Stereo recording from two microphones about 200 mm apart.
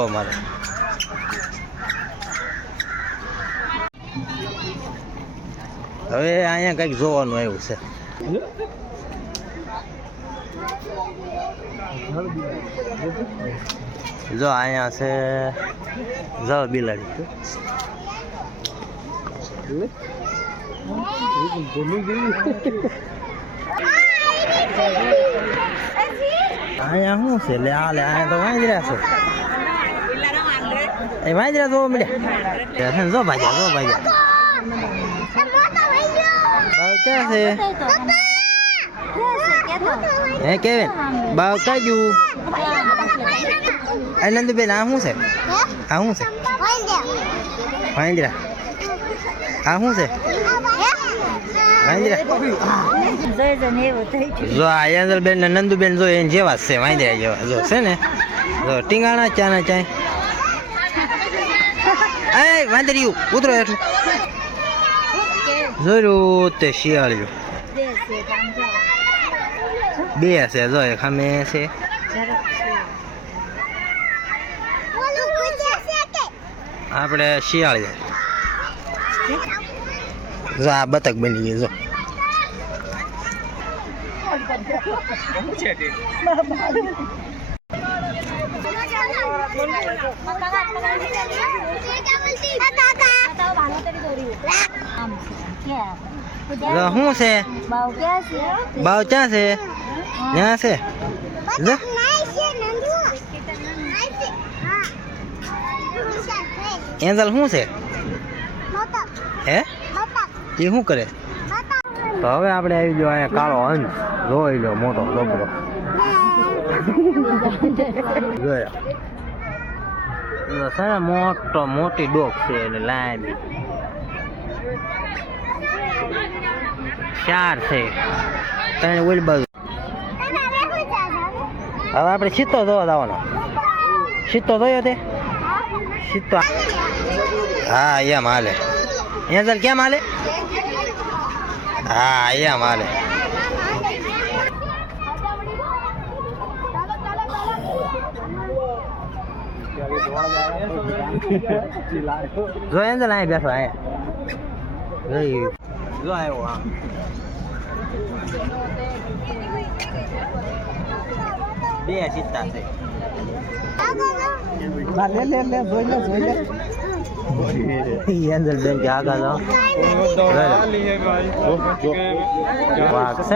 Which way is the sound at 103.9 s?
50° left (ahead or behind).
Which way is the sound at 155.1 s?
10° left (ahead or behind).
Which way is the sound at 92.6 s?
25° left (ahead or behind).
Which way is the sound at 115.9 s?
50° left (ahead or behind).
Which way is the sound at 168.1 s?
15° left (ahead or behind).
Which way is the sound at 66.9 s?
20° right (ahead or behind).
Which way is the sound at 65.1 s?
30° right (ahead or behind).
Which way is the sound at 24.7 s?
40° right (ahead or behind).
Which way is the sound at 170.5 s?
60° right (ahead or behind).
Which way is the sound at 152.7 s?
10° left (ahead or behind).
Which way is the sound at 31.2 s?
20° left (ahead or behind).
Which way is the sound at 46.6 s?
15° left (ahead or behind).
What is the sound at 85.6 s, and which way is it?
Speech, 60° left (ahead or behind).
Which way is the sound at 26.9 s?
35° left (ahead or behind).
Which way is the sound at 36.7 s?
35° left (ahead or behind).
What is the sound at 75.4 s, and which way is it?
Children playing, centre (ahead or behind).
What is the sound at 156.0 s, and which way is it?
Speech, 5° right (ahead or behind).